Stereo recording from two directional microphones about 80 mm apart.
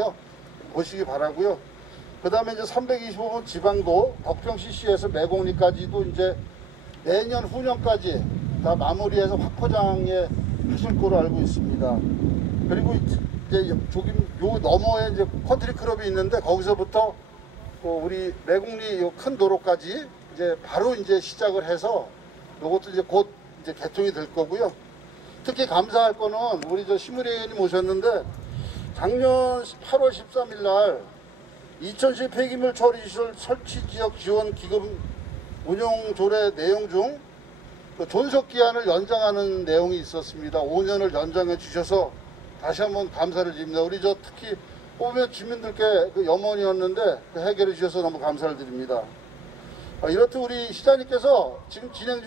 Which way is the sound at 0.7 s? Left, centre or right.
Left.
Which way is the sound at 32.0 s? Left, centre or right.
Left.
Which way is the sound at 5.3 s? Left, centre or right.
Left.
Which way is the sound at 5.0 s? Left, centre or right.
Left.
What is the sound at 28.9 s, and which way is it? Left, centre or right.
Speech, left.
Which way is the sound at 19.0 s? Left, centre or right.
Left.